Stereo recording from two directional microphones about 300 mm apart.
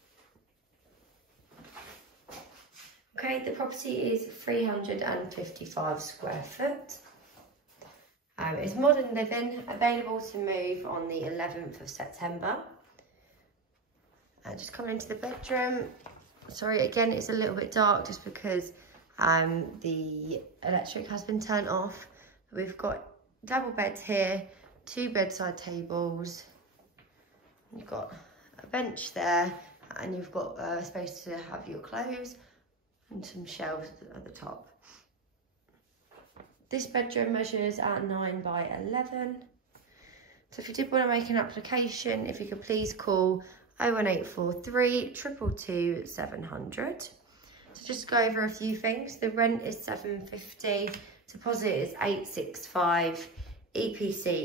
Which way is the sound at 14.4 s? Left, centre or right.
Centre.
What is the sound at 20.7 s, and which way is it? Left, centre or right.
Speech, centre.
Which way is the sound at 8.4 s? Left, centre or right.
Centre.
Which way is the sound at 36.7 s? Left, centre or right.
Centre.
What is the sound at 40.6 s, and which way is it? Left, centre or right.
Speech, centre.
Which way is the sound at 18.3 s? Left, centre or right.
Centre.